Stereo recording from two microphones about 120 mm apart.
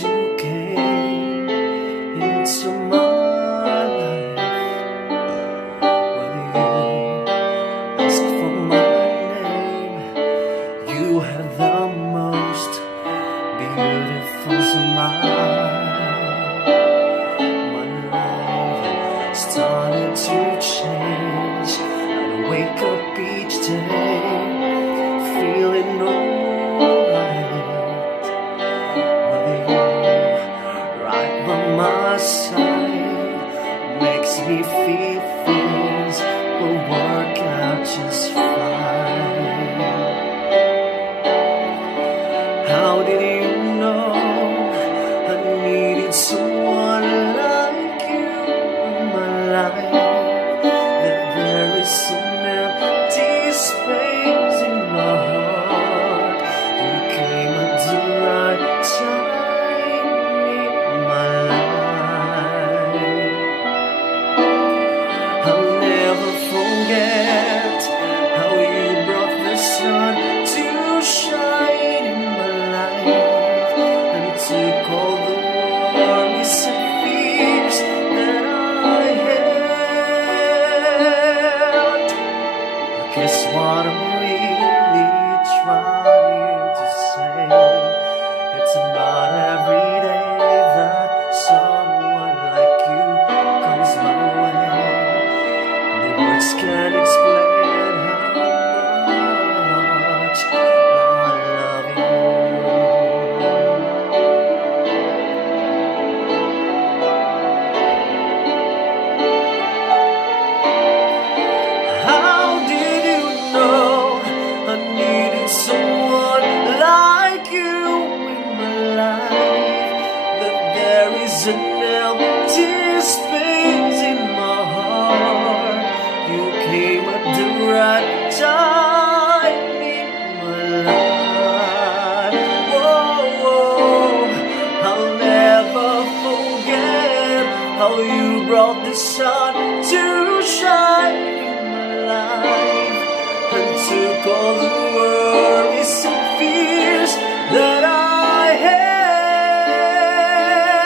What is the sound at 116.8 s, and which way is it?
Music, 15° left (ahead or behind).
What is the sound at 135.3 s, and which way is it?
Music, 15° left (ahead or behind).